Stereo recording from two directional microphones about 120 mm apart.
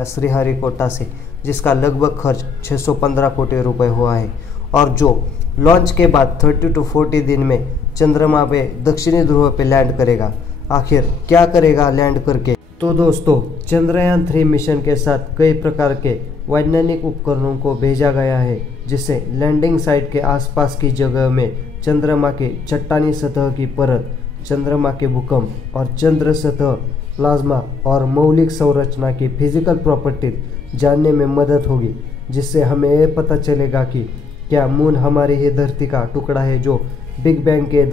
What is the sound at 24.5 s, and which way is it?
Speech, 20° left (ahead or behind).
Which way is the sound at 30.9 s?
Centre (ahead or behind).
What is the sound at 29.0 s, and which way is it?
Speech, 30° left (ahead or behind).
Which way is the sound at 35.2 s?
35° left (ahead or behind).